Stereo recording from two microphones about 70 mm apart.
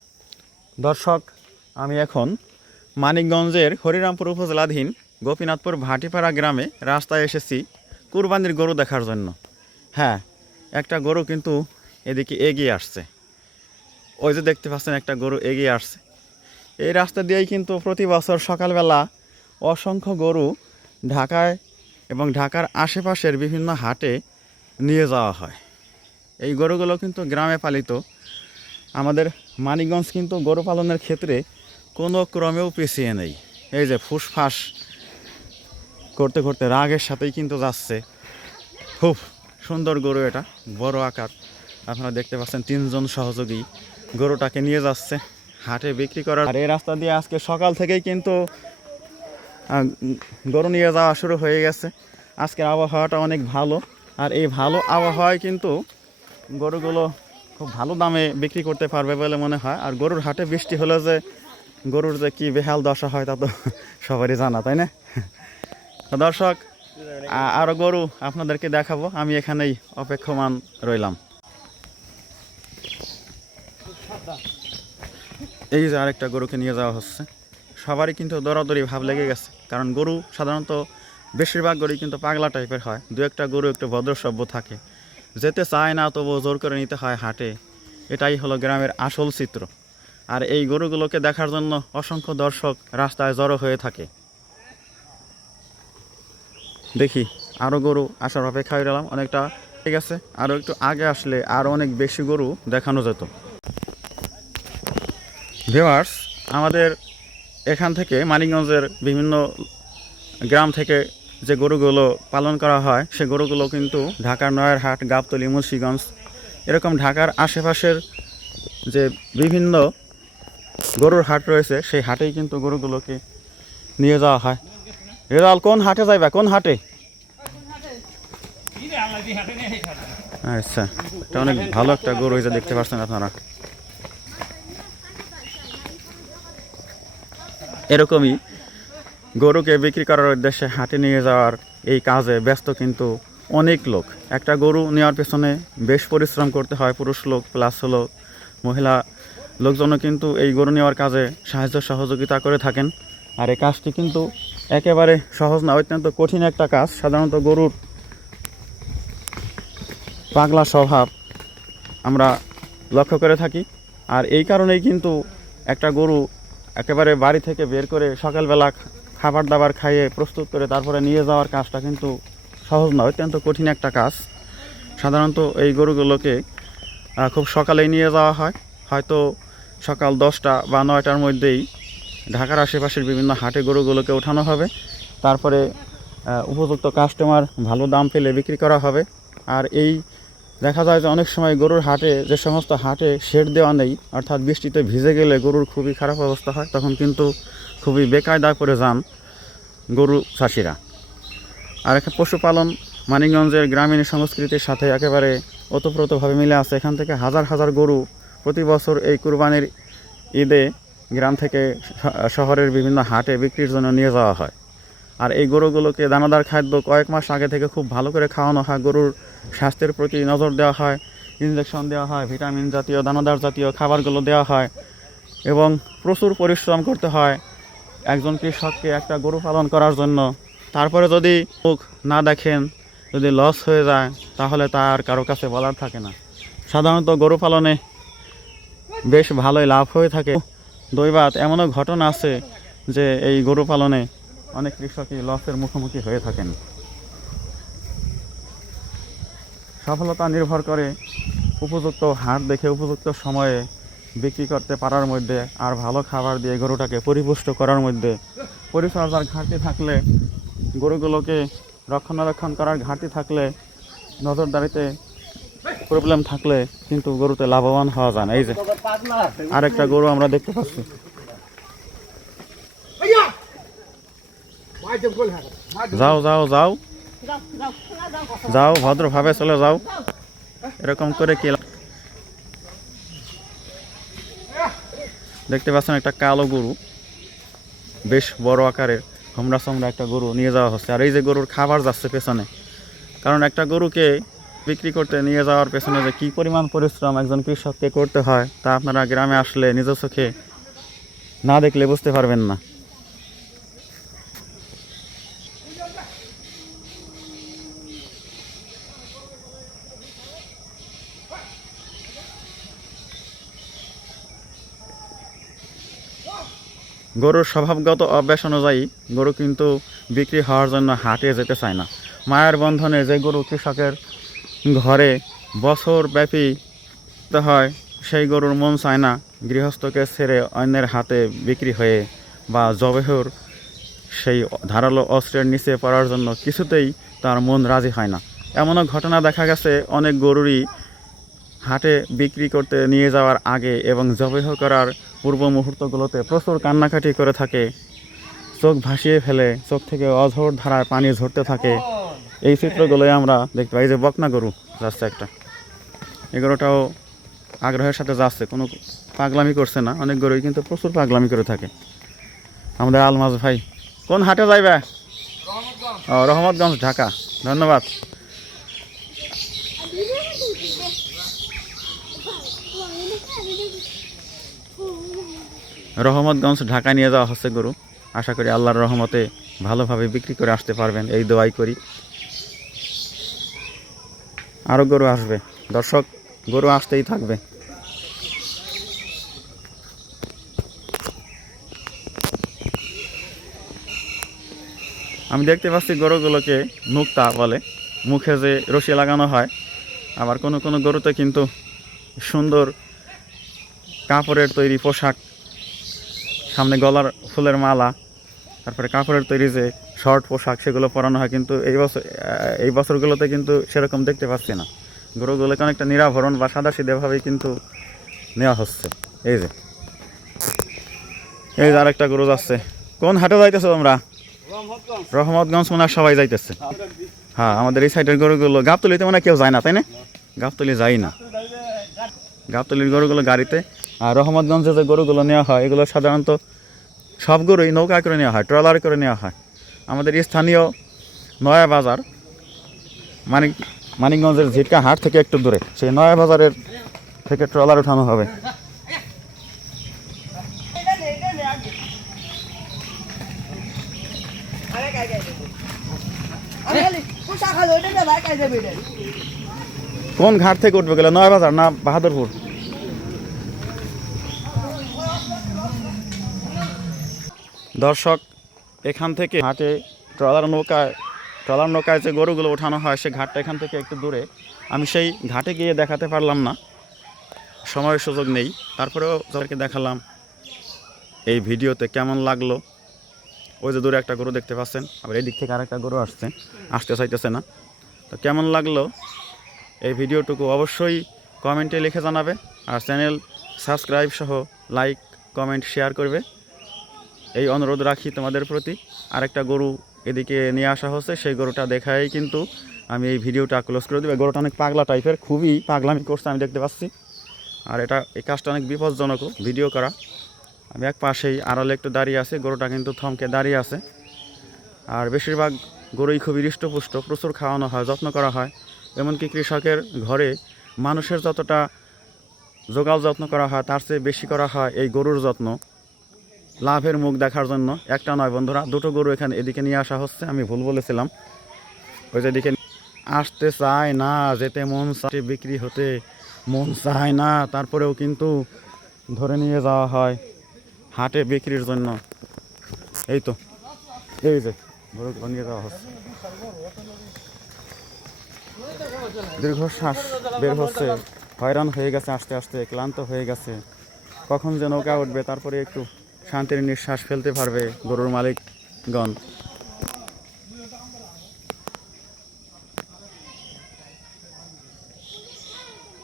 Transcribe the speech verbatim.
দর্শক, আমি এখন মানিকগঞ্জের হরিরামপুর উপজেলাধীন গোপীনাথপুর ভাটিপাড়া গ্রামে রাস্তায় এসেছি কুরবানির গরু দেখার জন্য। হ্যাঁ, একটা গরু কিন্তু এদিকে এগিয়ে আসছে। ওই যে দেখতে পাচ্ছেন একটা গরু এগিয়ে আসছে। এই রাস্তা দিয়েই কিন্তু প্রতি বছর সকালবেলা অসংখ্য গরু ঢাকায় এবং ঢাকার আশেপাশের বিভিন্ন হাটে নিয়ে যাওয়া হয়। এই গরুগুলো কিন্তু গ্রামে পালিত। আমাদের মানিকগঞ্জ কিন্তু গরু পালনের ক্ষেত্রে কোনো ক্রমেও পিছিয়ে নেই। এই যে ফুসফাস করতে করতে রাগের সাথেই কিন্তু যাচ্ছে। খুব সুন্দর গরু, এটা বড় আকার। আপনারা দেখতে পাচ্ছেন তিনজন সহযোগী গরুটাকে নিয়ে যাচ্ছে হাটে বিক্রি করার। আর এই রাস্তা দিয়ে আজকে সকাল থেকেই কিন্তু গরু নিয়ে যাওয়া শুরু হয়ে গেছে। আজকের আবহাওয়াটা অনেক ভালো, আর এই ভালো আবহাওয়ায় কিন্তু গরুগুলো খুব ভালো দামে বিক্রি করতে পারবে বলে মনে হয়। আর গরুর হাটে বৃষ্টি হলে যে গরুর যে কী বেহাল দশা হয় তা তো সবারই জানা, তাই না? দর্শক, আরও গরু আপনাদেরকে দেখাবো। আমি এখানেই অপেক্ষমান রইলাম। এই যে আরেকটা গরুকে নিয়ে যাওয়া হচ্ছে। সবারই কিন্তু দৌড়াদৌড়ি ভাব লেগে গেছে, কারণ গরু সাধারণত বেশিরভাগ গরুই কিন্তু পাগলা টাইপের হয়। দু একটা গরু একটু ভদ্রসভ্য থাকে, যেতে চায় না, তবুও জোর করে নিতে হয় হাটে। এটাই হলো গ্রামের আসল চিত্র। আর এই গরুগুলোকে দেখার জন্য অসংখ্য দর্শক রাস্তায় জড়ো হয়ে থাকে। দেখি আরও গরু আসার অপেক্ষায় রইলাম। অনেকটা ঠিক আছে, আরও একটু আগে আসলে আরও অনেক বেশি গরু দেখানো যেত। ভিউয়ার্স, আমাদের এখান থেকে মানিকগঞ্জের বিভিন্ন গ্রাম থেকে যে গরুগুলো পালন করা হয়, সে গরুগুলো কিন্তু ঢাকার নয়ারহাট, গাবতলী, মুন্সিগঞ্জ, এরকম ঢাকার আশেপাশের যে বিভিন্ন গরুর হাট রয়েছে, সেই হাটেই কিন্তু গরুগুলোকে নিয়ে যাওয়া হয়। রেজাল, কোন হাটে যাইবা? কোন হাটে? আচ্ছা, এটা অনেক ভালো একটা গরু, এই যে দেখতে পাচ্ছেন আপনারা। এরকমই গরুকে বিক্রি করার উদ্দেশ্যে হাটে নিয়ে যাওয়ার এই কাজে ব্যস্ত কিন্তু অনেক লোক। একটা গরু নেওয়ার পেছনে বেশ পরিশ্রম করতে হয়। পুরুষ লোক প্লাস হলো মহিলা লোকজনও কিন্তু এই গরু নেওয়ার কাজে সাহায্য সহযোগিতা করে থাকেন। আর এই কাজটি কিন্তু একেবারে সহজ না, অত্যন্ত কঠিন একটা কাজ। সাধারণত গরুর পাগলা স্বভাব, আমরা লক্ষ্য করে থাকি। আর এই কারণেই কিন্তু একটা গরু একেবারে বাড়ি থেকে বের করে সকালবেলা খাবার দাবার খাইয়ে প্রস্তুত করে তারপরে নিয়ে যাওয়ার কাজটা কিন্তু সহজ নয়, অত্যন্ত কঠিন একটা কাজ। সাধারণত এই গরুগুলোকে খুব সকালেই নিয়ে যাওয়া হয়, হয়তো সকাল দশটা বা নয়টার মধ্যেই ঢাকার আশেপাশের বিভিন্ন হাটে গরুগুলোকে ওঠানো হবে, তারপরে উপযুক্ত কাস্টমার ভালো দাম পেলে বিক্রি করা হবে। আর এই দেখা যায় যে অনেক সময় গরুর হাটে যে সমস্ত হাটে শেড দেওয়া নেই, অর্থাৎ বৃষ্টিতে ভিজে গেলে গরুর খুবই খারাপ অবস্থা হয়, তখন কিন্তু খুবই বেকায়দায় পড়ে যান গরু চাষিরা। আর একটা পশুপালন মানিকগঞ্জের গ্রামীণ সংস্কৃতির সাথে একেবারে ওতপ্রোতভাবে মিলে আছে। এখান থেকে হাজার হাজার গরু প্রতি বছর এই কুরবানির ঈদে গ্রাম থেকে শহরের বিভিন্ন হাটে বিক্রির জন্য নিয়ে যাওয়া হয়। আর এই গরুগুলোকে দানাদার খাদ্য কয়েক মাস আগে থেকে খুব ভালো করে খাওয়ানো হয়, গরুর স্বাস্থ্যের প্রতি নজর দেওয়া হয়, ইনজেকশন দেওয়া হয়, ভিটামিন জাতীয় দানাদার জাতীয় খাবারগুলো দেওয়া হয় এবং প্রচুর পরিশ্রম করতে হয় একজন কৃষককে একটা গরু পালন করার জন্য। তারপরে যদি মুখ না দেখেন, যদি লস হয়ে যায়, তাহলে তার কারো কাছে বলার থাকে না। সাধারণত গরু পালনে বেশ ভালোই লাভ হয়ে থাকে। দৈবাত এমনও ঘটনা আছে যে এই গরু পালনে অনেক কৃষকই লসের মুখোমুখি হয়ে থাকেন। সফলতা নির্ভর করে উপযুক্ত হাট দেখে উপযুক্ত সময়ে বিক্রি করতে পারার মধ্যে, আর ভালো খাবার দিয়ে গরুটাকে পরিপুষ্ট করার মধ্যে। পরিচর্যার ঘাটতি থাকলে, গরুগুলোকে রক্ষণাবেক্ষণ করার ঘাটতি থাকলে, নজরদারিতে প্রবলেম থাকলে কিন্তু গরুতে লাভবান হওয়া যায় না। এই যে আরেকটা গরু আমরা দেখতে পাচ্ছি, যাও যাও যাও যাও ভদ্রভাবে চলে যাও, এরকম করে কি দেখতে পাচ্ছেন একটা কালো গরু, বেশ বড় আকারের হোমরা সোমরা একটা গরু নিয়ে যাওয়া হচ্ছে। আর এই যে গরুর খাবার যাচ্ছে পেছনে, কারণ একটা গরুকে বিক্রি করতে নিয়ে যাওয়ার পেছনে যে কী পরিমাণ পরিশ্রম একজন কৃষককে করতে হয় তা আপনারা গ্রামে আসলে নিজের চোখে না দেখলে বুঝতে পারবেন না। গরুর স্বভাবগত অভ্যাস অনুযায়ী গরু কিন্তু বিক্রি হওয়ার জন্য হাটে যেতে চায় না। মায়ের বন্ধনে যে গরু কৃষকের ঘরে বছর ব্যাপী হয়, সেই গরুর মন চায় না গৃহস্থকে ছেড়ে অন্যের হাতে বিক্রি হয়ে বা জবেহর সেই ধারালো অস্ত্রের নিচে পড়ার জন্য কিছুতেই তার মন রাজি হয় না। এমনও ঘটনা দেখা গেছে, অনেক গরুরই হাটে বিক্রি করতে নিয়ে যাওয়ার আগে এবং জবেহ করার পূর্ব মুহূর্তগুলোতে প্রচুর কান্নাকাটি করে থাকে, চোখ ভাসিয়ে ফেলে, চোখ থেকে অঝোর ধারায় পানি ঝরতে থাকে। এই চিত্রগুলোই আমরা দেখতে পাই। যে বকনা গরু যাচ্ছে একটা, এই গরুটাও আগ্রহের সাথে যাচ্ছে, কোনো পাগলামি করছে না। অনেক গরুই কিন্তু প্রচুর পাগলামি করে থাকে। আমাদের আলমাজ ভাই কোন হাটে যাইবে? ও রহমতগঞ্জ, ঢাকা। ধন্যবাদ। রহমতগঞ্জ ঢাকা নিয়ে যাওয়া হচ্ছে গরু। আশা করি আল্লাহর রহমতে ভালোভাবে বিক্রি করে আসতে পারবেন, এই দোয়াই করি। আরও গরু আসবে দর্শক, গরু আসতেই থাকবে। আমি দেখতে পাচ্ছি গরুগুলোকে মুক্তা বলে, মুখে যে রশি লাগানো হয়। আবার কোনো কোনো গরুতে কিন্তু সুন্দর কাপড়ের তৈরি পোশাক, সামনে গলার ফুলের মালা, তারপরে কাপড়ের তৈরি যে শর্ট পোশাক, সেগুলো পরানো হয়। কিন্তু এই বছর এই বছরগুলোতে কিন্তু সেরকম দেখতে পাচ্ছি না। গরুগুলোকে অনেকটা নিরাভরণ বা সাদা সিধেভাবেই কিন্তু নেওয়া হচ্ছে। এই যে এই যে আরেকটা গরু যাচ্ছে। কোন হাটে যাইতেছো তোমরা? রহমতগঞ্জ। মনে হয় সবাই যাইতেছে। হ্যাঁ, আমাদের এই সাইডের গরুগুলো গাবতলিতে মনে হয় কেউ যায় না, তাই না? গাবতলি যাই না, গাবতলির গরুগুলো গাড়িতে। আর রহমতগঞ্জে যে গরুগুলো নেওয়া হয়, এগুলো সাধারণত সব গরুই নৌকা করে নেওয়া হয়, ট্রলার করে নেওয়া হয়। আমাদের স্থানীয় নয়া বাজার, মানিক মানিকগঞ্জের ঝিটকা হাট থেকে একটু দূরে, সেই নয়া বাজারের থেকে ট্রলার উঠানো হবে। কোন ঘাট থেকে উঠবে গেলে? নয়া বাজার না বাহাদুরপুর? দর্শক, এখান থেকে হাটে ট্রলার নৌকায় ট্রলার নৌকায় যে গরুগুলো ওঠানো হয়, সে ঘাটটা এখান থেকে একটু দূরে। আমি সেই ঘাটে গিয়ে দেখাতে পারলাম না, সময়ের সুযোগ নেই। তারপরেও যাদেরকে দেখালাম এই ভিডিওতে। কেমন লাগলো? ওই যে দূরে একটা গরু দেখতে পাচ্ছেন, আবার এই দিক থেকে আরেকটা গরু আসছে, আসতে চাইতেছে না। তো কেমন লাগলো এই ভিডিওটুকু অবশ্যই কমেন্টে লিখে জানাবে। আর চ্যানেল সাবস্ক্রাইব সহ লাইক, কমেন্ট, শেয়ার করবে, এই অনুরোধ রাখি তোমাদের প্রতি। আরেকটা গরু এদিকে নিয়ে আসা হচ্ছে, সেই গরুটা দেখাই কিন্তু আমি এই ভিডিওটা ক্লোজ করে দেবো। গরুটা অনেক পাগলা টাইপের, খুবই পাগলামি করছে আমি দেখতে পাচ্ছি। আর এটা এই কাজটা অনেক বিপজ্জনকও ভিডিও করা। আমি এক পাশেই আড়ালে একটু দাঁড়িয়ে আছে, গরুটা কিন্তু থমকে দাঁড়িয়ে আছে। আর বেশিরভাগ গরুই খুবই হৃষ্টপুষ্ট, প্রচুর খাওয়ানো হয়, যত্ন করা হয়। এমনকি কৃষকের ঘরে মানুষের যতটা জোগাল যত্ন করা হয়, তার চেয়ে বেশি করা হয় এই গরুর যত্ন, লাভের মুখ দেখার জন্য। একটা নয় বন্ধুরা, দুটো গরু এখানে এদিকে নিয়ে আসা হচ্ছে। আমি ভুল বলেছিলাম, ওই যে দিকে আসতে চায় না, যেতে মন চায়, বিক্রি হতে মন চায় না, তারপরেও কিন্তু ধরে নিয়ে যাওয়া হয় হাটে বিক্রির জন্য। এই তো এই যে গরুগুলো নিয়ে যাওয়া হচ্ছে। দীর্ঘশ্বাস বের হচ্ছে, হয়রান হয়ে গেছে, আস্তে আস্তে ক্লান্ত হয়ে গেছে। কখন যে নৌকা উঠবে, তারপরে একটু শান্তির নিঃশ্বাস ফেলতে পারবে গরুর মালিকগণ।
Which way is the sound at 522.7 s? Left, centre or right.
Left.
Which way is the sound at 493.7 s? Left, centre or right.
Centre.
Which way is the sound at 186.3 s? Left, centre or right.
Centre.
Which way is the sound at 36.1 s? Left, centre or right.
Left.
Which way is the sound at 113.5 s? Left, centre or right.
Centre.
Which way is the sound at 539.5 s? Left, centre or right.
Centre.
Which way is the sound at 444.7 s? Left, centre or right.
Left.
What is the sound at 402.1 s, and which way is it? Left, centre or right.
Speech, centre.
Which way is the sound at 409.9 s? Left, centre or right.
Left.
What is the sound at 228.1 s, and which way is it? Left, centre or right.
Speech, centre.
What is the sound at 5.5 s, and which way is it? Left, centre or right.
Speech, centre.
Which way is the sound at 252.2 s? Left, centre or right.
Centre.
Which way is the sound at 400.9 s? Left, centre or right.
Centre.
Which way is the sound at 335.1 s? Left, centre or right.
Centre.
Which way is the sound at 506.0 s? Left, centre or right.
Centre.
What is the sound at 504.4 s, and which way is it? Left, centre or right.
Speech, left.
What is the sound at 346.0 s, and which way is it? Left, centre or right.
Speech, right.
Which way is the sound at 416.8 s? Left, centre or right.
Left.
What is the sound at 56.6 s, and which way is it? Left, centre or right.
Speech, centre.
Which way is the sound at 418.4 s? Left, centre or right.
Centre.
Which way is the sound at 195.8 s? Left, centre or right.
Left.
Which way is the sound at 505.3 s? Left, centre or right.
Left.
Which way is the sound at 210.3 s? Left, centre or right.
Left.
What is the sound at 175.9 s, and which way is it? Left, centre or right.
Speech, centre.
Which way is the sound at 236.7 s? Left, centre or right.
Centre.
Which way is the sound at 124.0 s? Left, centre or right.
Centre.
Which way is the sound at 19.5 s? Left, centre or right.
Centre.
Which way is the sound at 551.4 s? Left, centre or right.
Left.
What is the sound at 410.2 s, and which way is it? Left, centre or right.
Speech, left.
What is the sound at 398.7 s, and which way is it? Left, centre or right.
Speech, right.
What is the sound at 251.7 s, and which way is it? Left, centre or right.
Speech, right.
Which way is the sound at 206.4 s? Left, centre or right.
Left.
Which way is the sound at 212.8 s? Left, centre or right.
Left.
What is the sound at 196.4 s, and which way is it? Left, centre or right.
Speech, centre.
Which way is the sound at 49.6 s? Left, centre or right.
Left.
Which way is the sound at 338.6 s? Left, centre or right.
Centre.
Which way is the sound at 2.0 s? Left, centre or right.
Left.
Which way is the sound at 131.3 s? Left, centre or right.
Centre.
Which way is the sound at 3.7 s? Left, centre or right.
Left.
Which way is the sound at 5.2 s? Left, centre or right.
Left.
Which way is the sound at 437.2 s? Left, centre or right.
Left.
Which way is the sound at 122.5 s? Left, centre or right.
Centre.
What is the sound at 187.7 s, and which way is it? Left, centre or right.
Speech, left.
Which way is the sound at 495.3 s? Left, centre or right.
Centre.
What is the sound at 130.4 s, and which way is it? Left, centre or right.
Speech, left.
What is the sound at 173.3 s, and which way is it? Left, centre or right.
Speech, left.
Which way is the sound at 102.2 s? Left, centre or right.
Centre.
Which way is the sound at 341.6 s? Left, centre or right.
Left.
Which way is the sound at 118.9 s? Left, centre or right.
Left.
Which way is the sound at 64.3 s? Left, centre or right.
Left.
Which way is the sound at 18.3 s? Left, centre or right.
Left.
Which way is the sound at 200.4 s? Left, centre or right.
Left.